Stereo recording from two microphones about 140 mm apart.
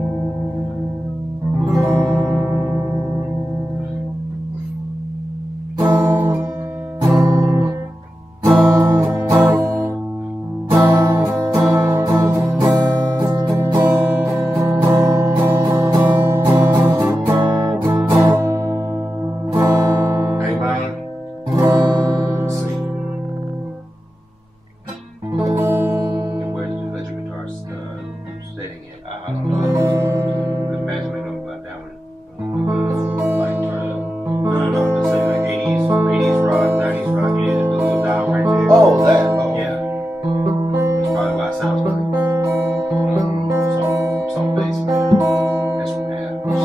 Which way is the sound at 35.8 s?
15° right (ahead or behind).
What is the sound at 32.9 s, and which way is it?
Music, 5° right (ahead or behind).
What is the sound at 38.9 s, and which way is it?
Music, 25° right (ahead or behind).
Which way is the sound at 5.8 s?
15° right (ahead or behind).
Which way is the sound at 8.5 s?
15° right (ahead or behind).